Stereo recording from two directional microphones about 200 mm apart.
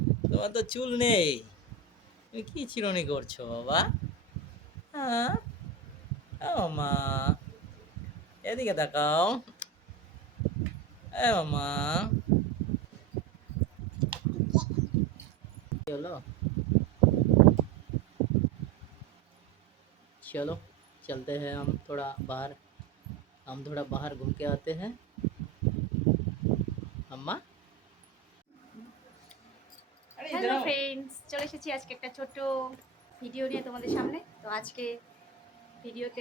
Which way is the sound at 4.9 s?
15° left (ahead or behind).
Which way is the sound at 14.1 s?
25° right (ahead or behind).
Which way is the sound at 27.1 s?
10° left (ahead or behind).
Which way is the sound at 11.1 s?
5° left (ahead or behind).